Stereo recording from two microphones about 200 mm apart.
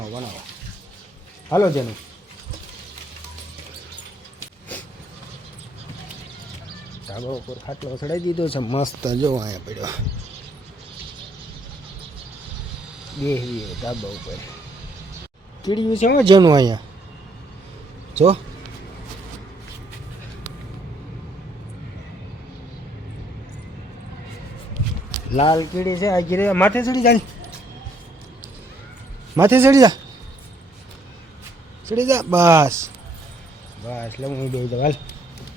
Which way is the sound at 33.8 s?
10° left (ahead or behind).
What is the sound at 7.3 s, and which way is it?
Speech, 20° left (ahead or behind).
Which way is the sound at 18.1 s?
30° right (ahead or behind).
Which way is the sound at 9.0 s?
20° right (ahead or behind).